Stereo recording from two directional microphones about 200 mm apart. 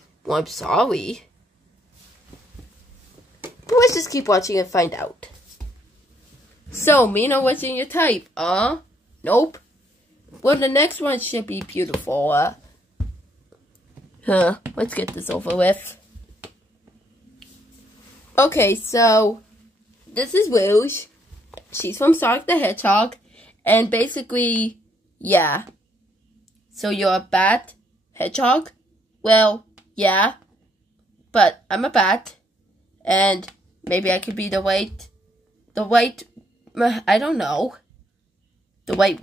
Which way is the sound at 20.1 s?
10° left (ahead or behind).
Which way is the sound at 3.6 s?
15° left (ahead or behind).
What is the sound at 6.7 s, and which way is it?
A woman's voice, 10° left (ahead or behind).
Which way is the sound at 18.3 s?
10° left (ahead or behind).